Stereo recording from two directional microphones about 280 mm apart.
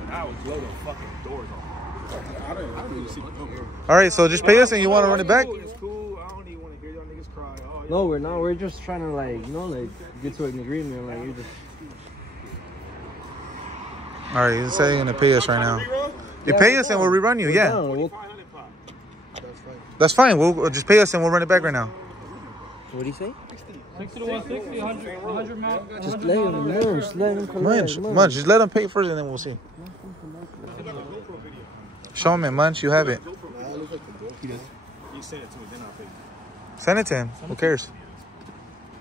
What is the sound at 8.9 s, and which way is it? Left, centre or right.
Speech, centre.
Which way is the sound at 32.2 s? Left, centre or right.
Centre.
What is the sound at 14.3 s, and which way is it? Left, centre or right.
Speech, centre.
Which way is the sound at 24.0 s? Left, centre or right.
Centre.